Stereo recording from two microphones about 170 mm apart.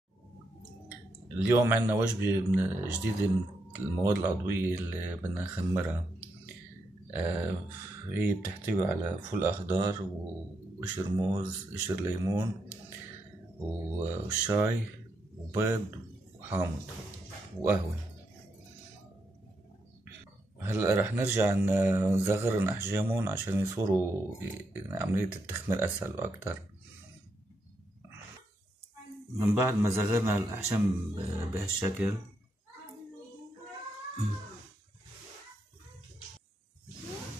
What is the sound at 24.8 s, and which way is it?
Speech, 15° right (ahead or behind).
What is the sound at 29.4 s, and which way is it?
Speech, 10° right (ahead or behind).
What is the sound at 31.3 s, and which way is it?
Speech, 15° right (ahead or behind).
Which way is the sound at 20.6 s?
15° right (ahead or behind).